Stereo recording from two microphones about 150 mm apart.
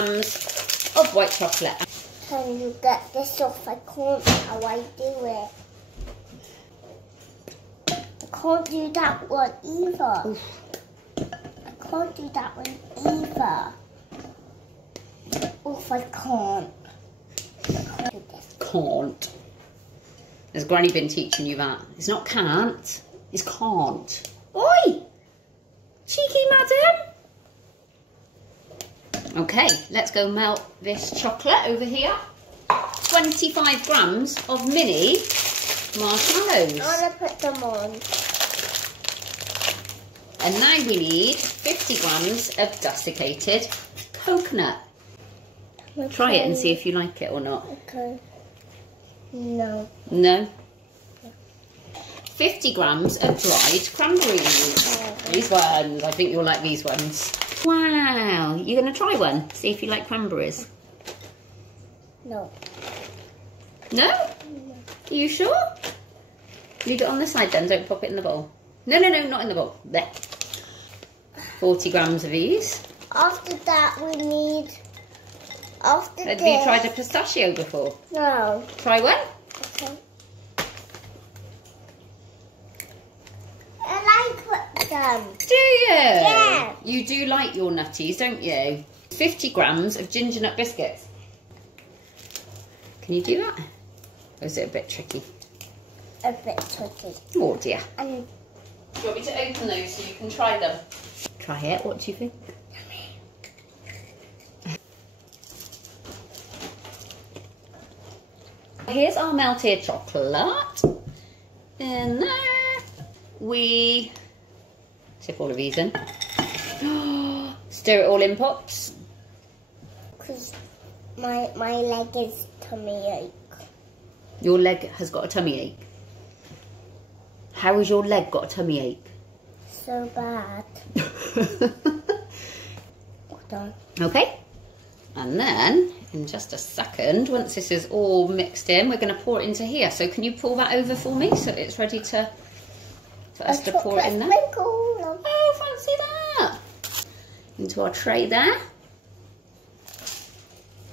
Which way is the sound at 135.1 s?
30° left (ahead or behind).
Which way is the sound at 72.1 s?
20° left (ahead or behind).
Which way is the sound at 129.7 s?
15° left (ahead or behind).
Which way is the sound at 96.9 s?
15° left (ahead or behind).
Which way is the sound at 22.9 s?
20° left (ahead or behind).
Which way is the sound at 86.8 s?
20° left (ahead or behind).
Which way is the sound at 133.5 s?
15° left (ahead or behind).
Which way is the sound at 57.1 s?
10° left (ahead or behind).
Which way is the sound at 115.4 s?
25° left (ahead or behind).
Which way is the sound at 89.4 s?
55° right (ahead or behind).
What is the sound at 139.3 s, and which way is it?
A woman's voice, 25° left (ahead or behind).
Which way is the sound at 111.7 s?
25° left (ahead or behind).